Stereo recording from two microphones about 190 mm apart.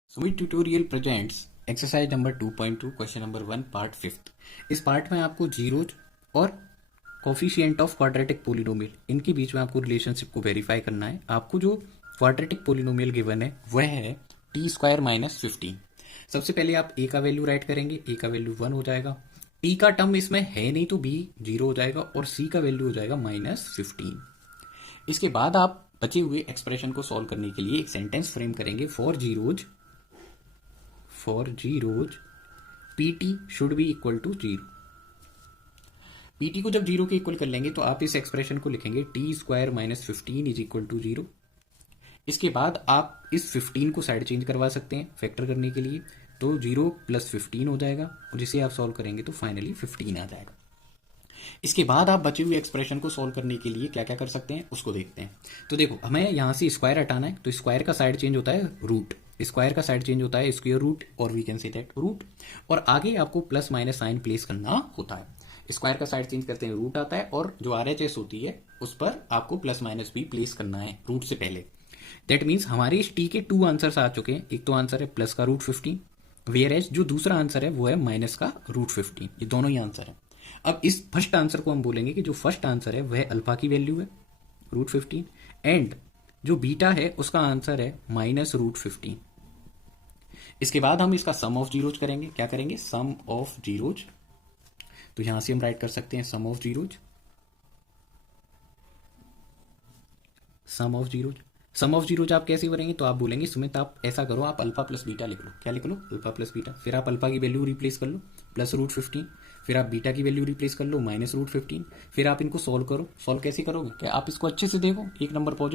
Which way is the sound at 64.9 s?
25° left (ahead or behind).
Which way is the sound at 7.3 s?
70° left (ahead or behind).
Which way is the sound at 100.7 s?
65° left (ahead or behind).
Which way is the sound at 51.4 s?
35° left (ahead or behind).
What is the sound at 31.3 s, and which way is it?
Speech, 65° left (ahead or behind).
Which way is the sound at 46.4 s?
60° left (ahead or behind).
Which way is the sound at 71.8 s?
60° left (ahead or behind).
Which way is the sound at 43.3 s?
55° left (ahead or behind).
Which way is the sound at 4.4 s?
55° left (ahead or behind).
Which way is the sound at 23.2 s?
60° left (ahead or behind).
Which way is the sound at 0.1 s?
30° left (ahead or behind).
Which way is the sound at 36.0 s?
25° left (ahead or behind).